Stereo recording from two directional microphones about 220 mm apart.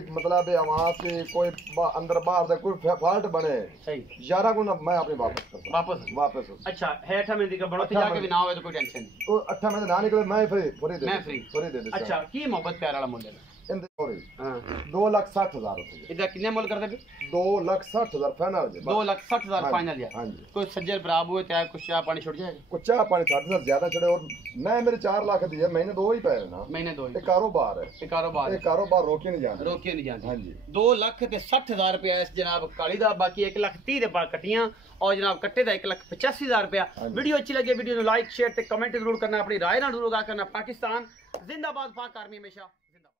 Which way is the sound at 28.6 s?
15° right (ahead or behind).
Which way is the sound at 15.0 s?
10° right (ahead or behind).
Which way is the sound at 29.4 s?
35° right (ahead or behind).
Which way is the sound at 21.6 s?
5° right (ahead or behind).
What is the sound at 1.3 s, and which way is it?
Speech, 5° right (ahead or behind).